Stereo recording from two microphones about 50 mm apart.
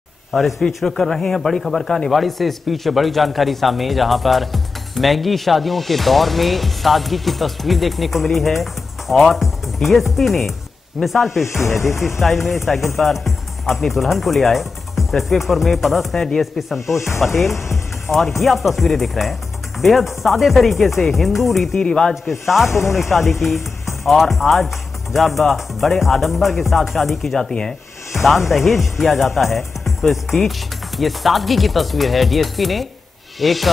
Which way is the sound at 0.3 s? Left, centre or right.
Centre.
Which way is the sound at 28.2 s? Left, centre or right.
Centre.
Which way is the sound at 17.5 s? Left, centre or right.
Left.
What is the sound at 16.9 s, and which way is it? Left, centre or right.
Speech, left.